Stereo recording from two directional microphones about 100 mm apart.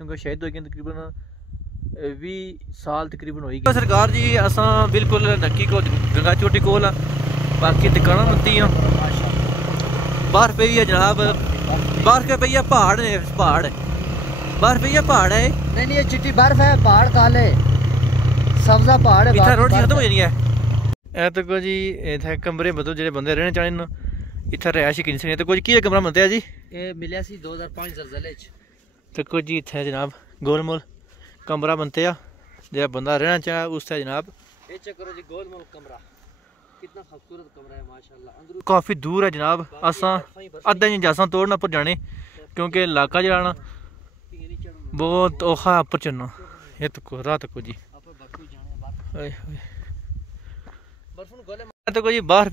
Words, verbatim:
क्योंकि शहीद होगी तकरीबन भी साल तकरीबन होगी। सरकार जी असा बिल्कुल नक्की को गंगा चोटी कोल बाकी दुकाना बनती बर्फ पे है जनाब, बर्फ पे है पहाड़ ने पहाड़ बर्फ पे पहाड़ है नहीं नहीं ये चिट्टी बर्फ है, पहाड़ काले सब्जा पहाड़ है। इतना रोड खत्म हो जानी है ए तो को जी इथे कमरे मतलब जेडे बंदे रहने चाहने न इथे रहायश किन से तो कुछ की कमरा बनता है जी ये मिलिया सी दो हज़ार पाँच ज़लज़ले च तो कुछ जी इथे जनाब गोलमोल कमरा बनते आ जे बंदा रहना चाहे उससे जनाब ये चेक करो जी गोलमोल कमरा कितना खूबसूरत कमरा है माशाल्लाह। अंदर काफी दूर है जनाब, असा अद्धा इंच जासा तोड़ना पर जाने क्योंकि इलाका जरा बहुत औखा उपर चढ़ना। ये तो रात को जी तो जी बाहर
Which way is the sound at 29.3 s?
15° left (ahead or behind).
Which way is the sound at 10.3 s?
45° left (ahead or behind).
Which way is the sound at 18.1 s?
40° right (ahead or behind).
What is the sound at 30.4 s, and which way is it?
Speech, 40° left (ahead or behind).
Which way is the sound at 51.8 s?
5° left (ahead or behind).